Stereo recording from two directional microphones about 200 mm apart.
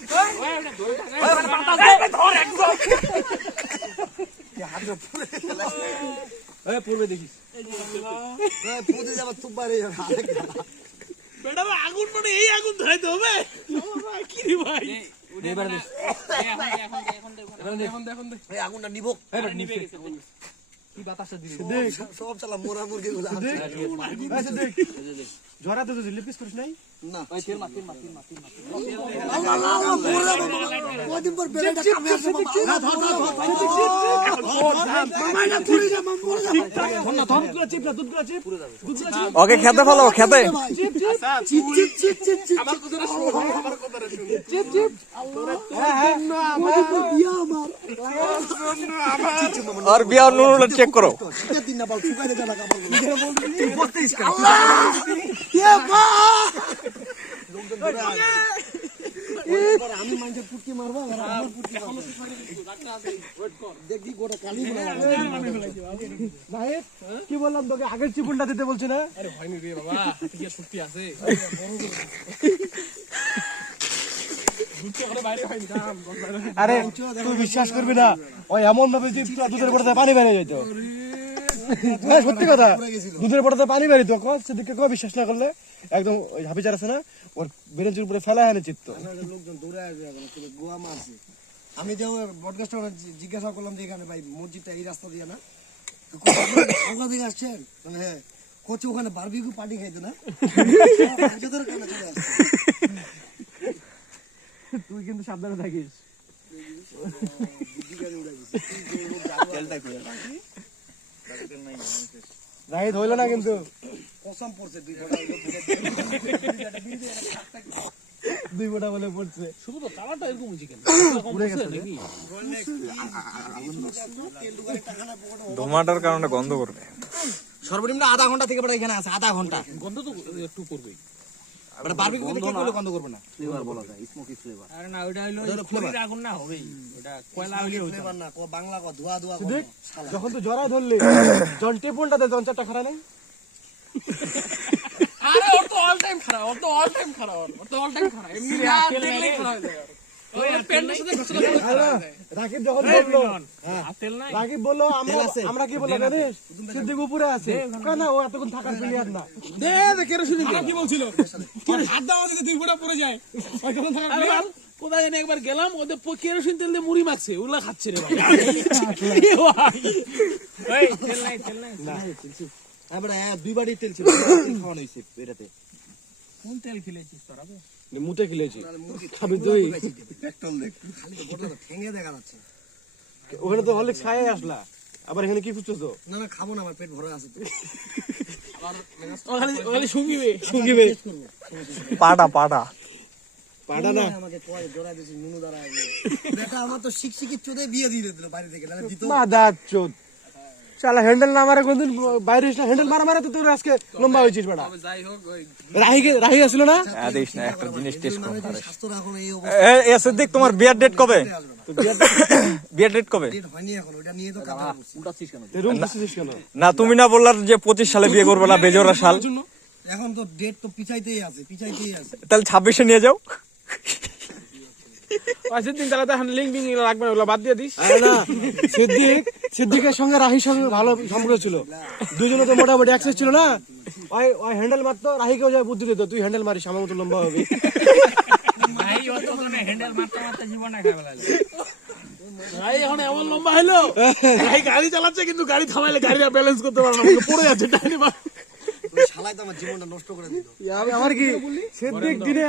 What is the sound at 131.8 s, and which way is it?
A man's voice, 30° left (ahead or behind).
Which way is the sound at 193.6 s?
40° left (ahead or behind).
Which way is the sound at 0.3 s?
20° left (ahead or behind).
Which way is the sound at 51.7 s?
15° left (ahead or behind).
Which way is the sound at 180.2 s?
50° left (ahead or behind).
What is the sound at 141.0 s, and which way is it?
Speech, 15° right (ahead or behind).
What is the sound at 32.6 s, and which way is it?
Speech, 45° left (ahead or behind).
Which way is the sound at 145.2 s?
45° left (ahead or behind).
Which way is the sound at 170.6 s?
50° left (ahead or behind).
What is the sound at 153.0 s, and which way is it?
Speech, 55° left (ahead or behind).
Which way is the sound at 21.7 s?
40° left (ahead or behind).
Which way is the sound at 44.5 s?
25° left (ahead or behind).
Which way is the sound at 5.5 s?
25° left (ahead or behind).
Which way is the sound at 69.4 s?
50° left (ahead or behind).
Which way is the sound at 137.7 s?
45° left (ahead or behind).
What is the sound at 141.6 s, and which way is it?
A man's voice, 25° left (ahead or behind).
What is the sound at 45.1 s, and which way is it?
Speech, centre (ahead or behind).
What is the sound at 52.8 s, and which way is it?
Speech, 25° left (ahead or behind).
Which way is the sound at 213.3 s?
60° left (ahead or behind).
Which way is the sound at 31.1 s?
20° left (ahead or behind).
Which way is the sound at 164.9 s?
25° left (ahead or behind).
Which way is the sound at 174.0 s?
15° left (ahead or behind).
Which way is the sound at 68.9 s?
30° left (ahead or behind).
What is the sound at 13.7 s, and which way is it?
A man's voice, 25° left (ahead or behind).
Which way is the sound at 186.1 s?
50° left (ahead or behind).